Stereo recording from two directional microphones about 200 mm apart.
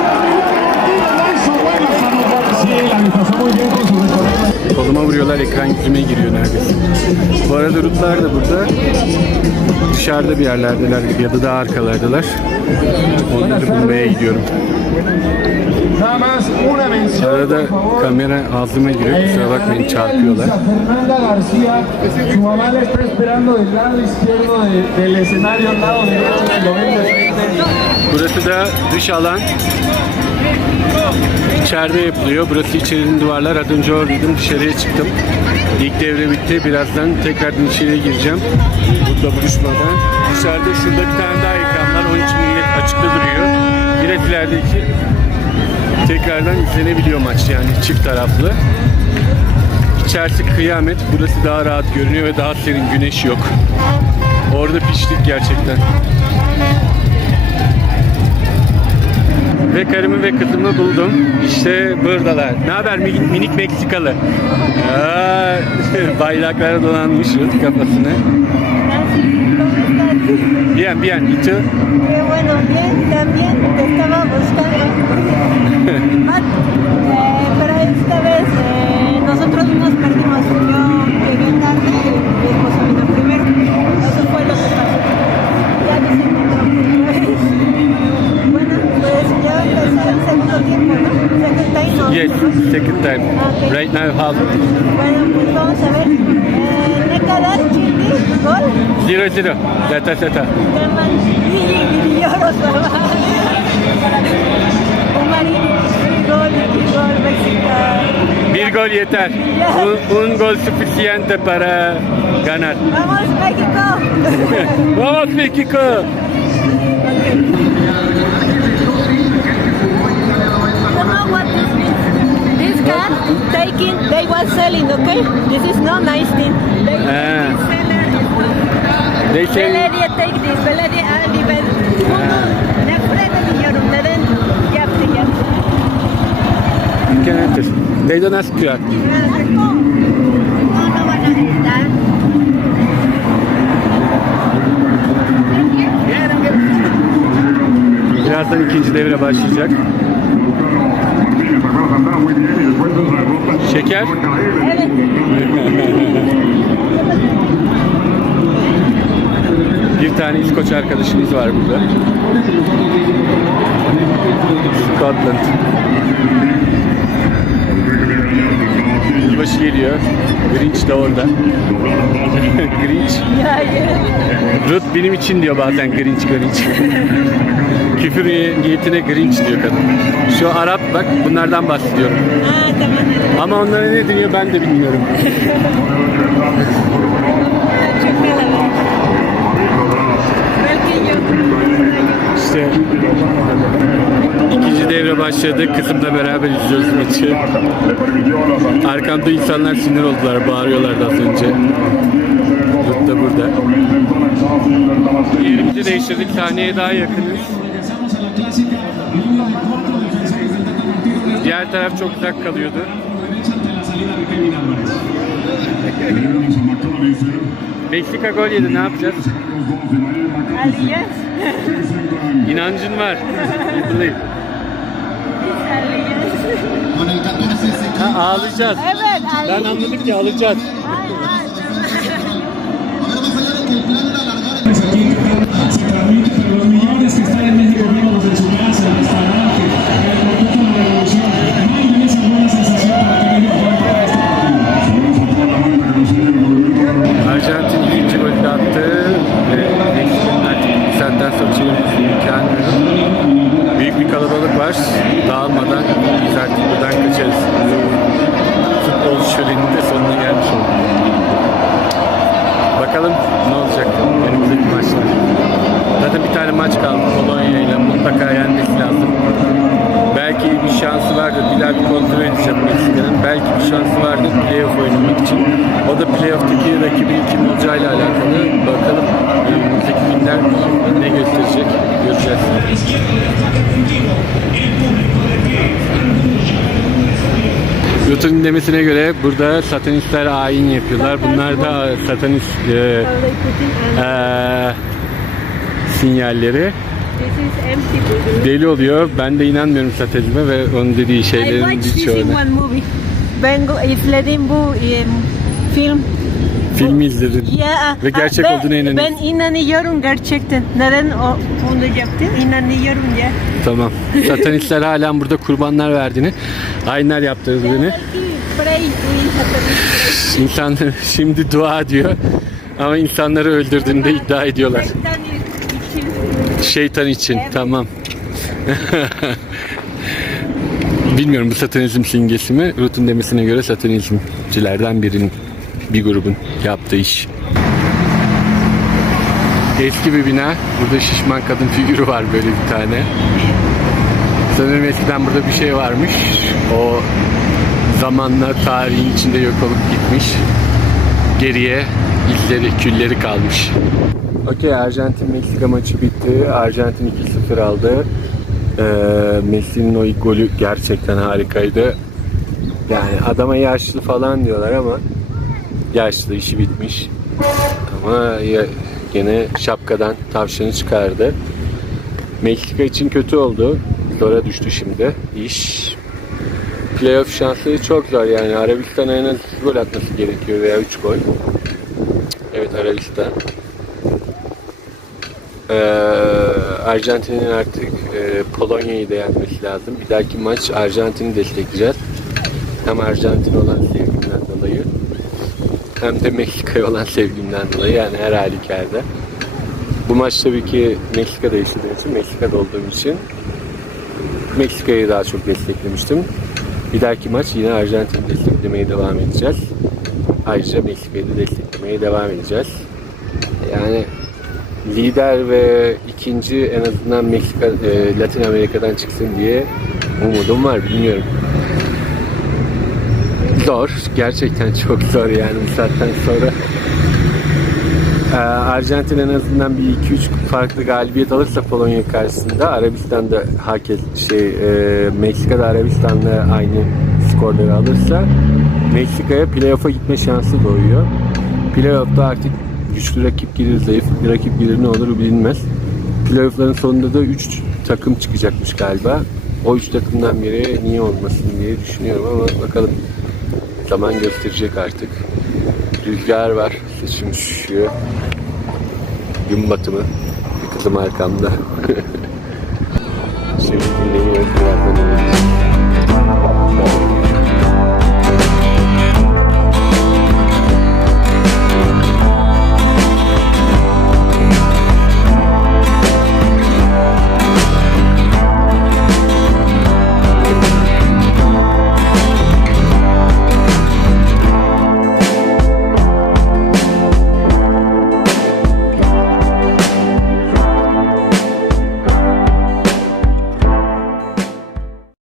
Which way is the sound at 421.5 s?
65° right (ahead or behind).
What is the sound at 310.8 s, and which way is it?
A man's voice, 10° right (ahead or behind).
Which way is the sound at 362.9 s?
15° right (ahead or behind).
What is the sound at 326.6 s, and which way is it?
Speech, centre (ahead or behind).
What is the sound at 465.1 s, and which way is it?
Music, centre (ahead or behind).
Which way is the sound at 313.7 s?
5° right (ahead or behind).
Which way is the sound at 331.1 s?
Centre (ahead or behind).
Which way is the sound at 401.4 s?
10° right (ahead or behind).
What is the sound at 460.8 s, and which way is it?
Speech, 15° right (ahead or behind).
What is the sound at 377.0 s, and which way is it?
Speech, centre (ahead or behind).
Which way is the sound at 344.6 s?
10° right (ahead or behind).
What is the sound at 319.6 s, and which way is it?
Speech, 5° right (ahead or behind).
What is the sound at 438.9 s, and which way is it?
Speech, 10° right (ahead or behind).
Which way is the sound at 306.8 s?
10° right (ahead or behind).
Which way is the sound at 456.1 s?
5° right (ahead or behind).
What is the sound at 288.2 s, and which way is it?
Speech, centre (ahead or behind).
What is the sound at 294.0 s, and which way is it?
Speech, 5° right (ahead or behind).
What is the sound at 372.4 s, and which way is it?
Speech, 5° right (ahead or behind).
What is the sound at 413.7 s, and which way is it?
Speech, 10° right (ahead or behind).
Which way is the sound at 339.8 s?
5° right (ahead or behind).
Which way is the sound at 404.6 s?
10° right (ahead or behind).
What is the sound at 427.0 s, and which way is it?
Vehicle, 70° right (ahead or behind).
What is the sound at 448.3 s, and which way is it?
Speech, 10° right (ahead or behind).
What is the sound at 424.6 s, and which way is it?
Speech, 5° right (ahead or behind).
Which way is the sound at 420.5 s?
10° right (ahead or behind).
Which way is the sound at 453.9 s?
10° right (ahead or behind).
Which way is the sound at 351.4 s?
Centre (ahead or behind).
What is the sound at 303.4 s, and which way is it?
Speech, 15° left (ahead or behind).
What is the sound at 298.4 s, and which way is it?
Speech, 5° right (ahead or behind).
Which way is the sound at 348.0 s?
5° right (ahead or behind).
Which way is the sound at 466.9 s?
Centre (ahead or behind).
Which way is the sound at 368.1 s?
5° right (ahead or behind).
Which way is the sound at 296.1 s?
5° right (ahead or behind).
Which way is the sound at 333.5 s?
5° left (ahead or behind).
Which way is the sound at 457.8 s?
15° right (ahead or behind).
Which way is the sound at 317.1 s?
10° left (ahead or behind).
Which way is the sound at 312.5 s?
55° left (ahead or behind).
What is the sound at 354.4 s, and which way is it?
Speech, 20° right (ahead or behind).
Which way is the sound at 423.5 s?
5° right (ahead or behind).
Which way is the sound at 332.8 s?
10° right (ahead or behind).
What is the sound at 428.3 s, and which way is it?
Speech, 10° right (ahead or behind).